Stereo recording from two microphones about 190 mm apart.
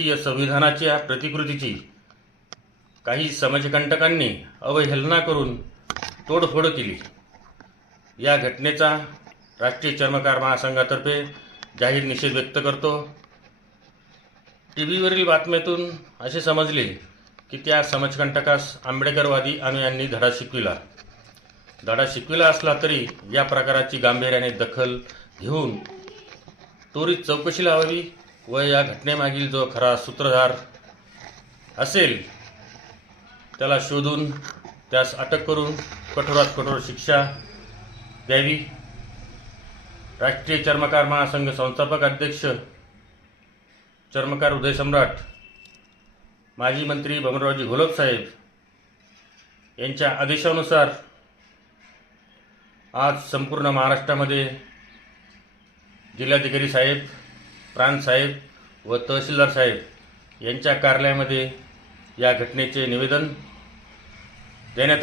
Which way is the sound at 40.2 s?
30° right (ahead or behind).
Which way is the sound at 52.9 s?
25° right (ahead or behind).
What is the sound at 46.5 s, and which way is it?
A man's voice, 25° right (ahead or behind).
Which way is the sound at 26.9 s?
30° right (ahead or behind).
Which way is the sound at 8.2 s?
30° right (ahead or behind).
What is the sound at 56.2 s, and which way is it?
A man's voice, 30° right (ahead or behind).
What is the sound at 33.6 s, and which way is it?
A man's voice, 30° right (ahead or behind).